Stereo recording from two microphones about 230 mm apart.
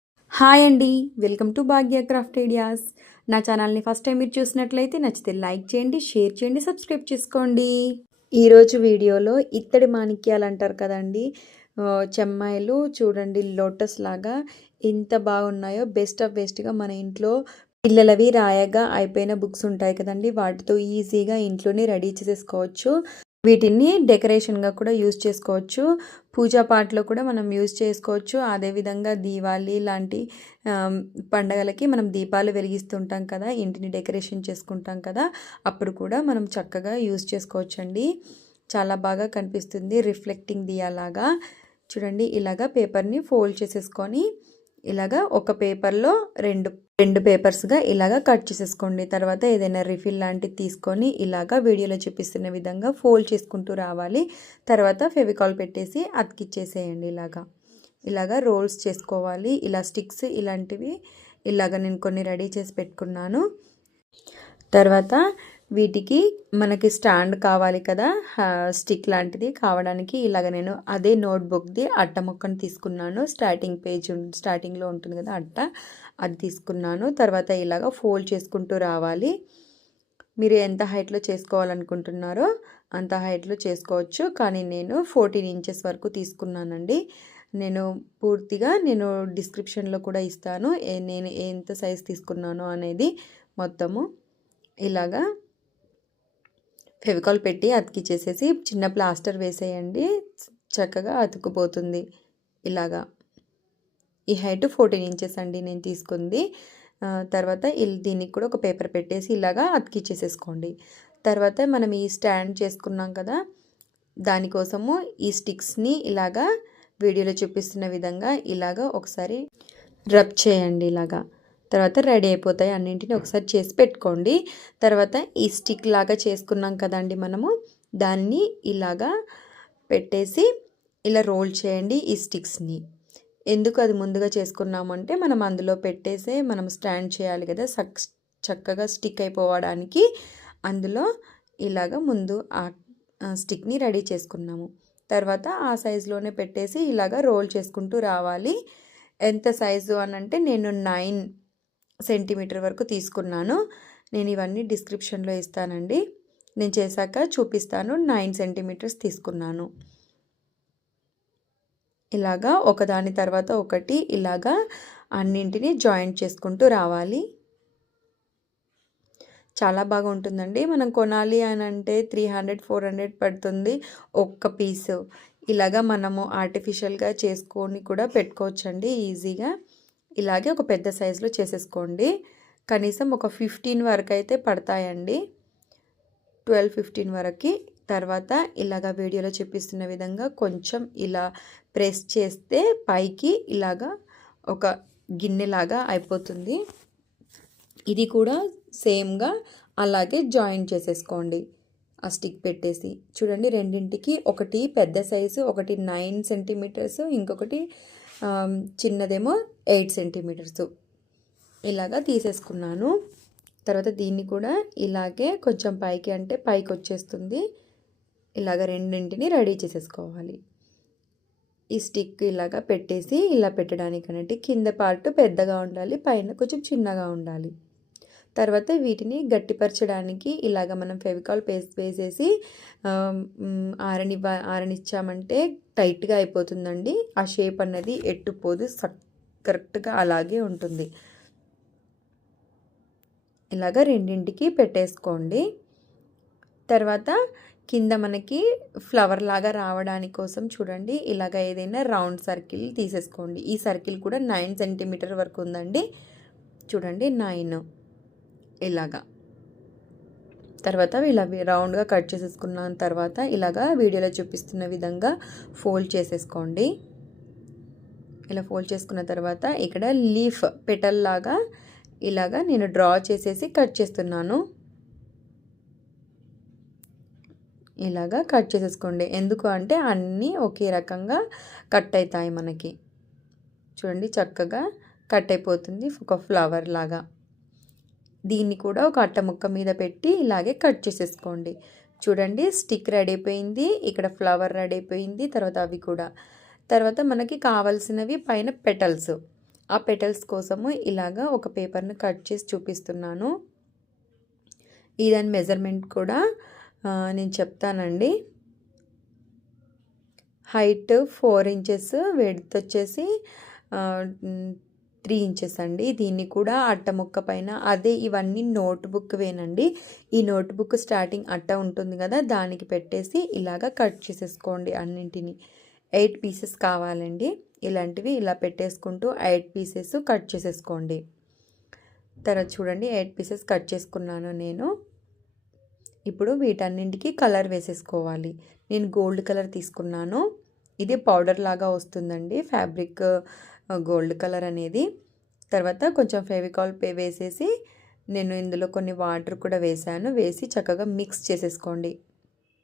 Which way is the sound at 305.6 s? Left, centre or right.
Centre.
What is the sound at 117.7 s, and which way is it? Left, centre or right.
A woman's voice, centre.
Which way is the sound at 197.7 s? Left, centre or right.
Left.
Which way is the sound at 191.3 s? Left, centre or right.
Left.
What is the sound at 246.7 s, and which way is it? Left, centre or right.
A woman's voice, centre.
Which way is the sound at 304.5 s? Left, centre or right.
Centre.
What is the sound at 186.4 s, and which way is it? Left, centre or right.
Speech, centre.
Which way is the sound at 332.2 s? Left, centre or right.
Centre.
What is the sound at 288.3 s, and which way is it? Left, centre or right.
A woman's voice, centre.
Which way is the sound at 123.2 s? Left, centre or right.
Centre.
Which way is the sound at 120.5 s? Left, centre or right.
Centre.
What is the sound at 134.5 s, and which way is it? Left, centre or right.
A woman's voice, centre.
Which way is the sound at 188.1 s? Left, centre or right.
Centre.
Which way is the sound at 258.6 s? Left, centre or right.
Centre.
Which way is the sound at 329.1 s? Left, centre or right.
Centre.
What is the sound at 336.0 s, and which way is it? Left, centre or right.
Speech, centre.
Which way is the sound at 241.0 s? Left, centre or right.
Centre.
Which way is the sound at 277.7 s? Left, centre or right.
Centre.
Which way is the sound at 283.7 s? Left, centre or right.
Centre.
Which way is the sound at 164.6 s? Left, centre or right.
Centre.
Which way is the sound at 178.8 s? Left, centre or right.
Left.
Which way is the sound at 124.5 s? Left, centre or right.
Centre.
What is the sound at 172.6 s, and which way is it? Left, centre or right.
Speech, centre.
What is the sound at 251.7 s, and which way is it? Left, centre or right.
A woman's voice, centre.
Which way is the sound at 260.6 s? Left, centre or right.
Centre.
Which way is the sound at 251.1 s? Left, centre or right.
Left.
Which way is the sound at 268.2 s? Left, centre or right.
Centre.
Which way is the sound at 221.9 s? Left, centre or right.
Centre.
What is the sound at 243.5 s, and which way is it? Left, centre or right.
A woman's voice, centre.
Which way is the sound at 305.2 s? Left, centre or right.
Centre.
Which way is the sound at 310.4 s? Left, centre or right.
Centre.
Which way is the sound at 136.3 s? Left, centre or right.
Centre.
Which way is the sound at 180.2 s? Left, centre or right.
Centre.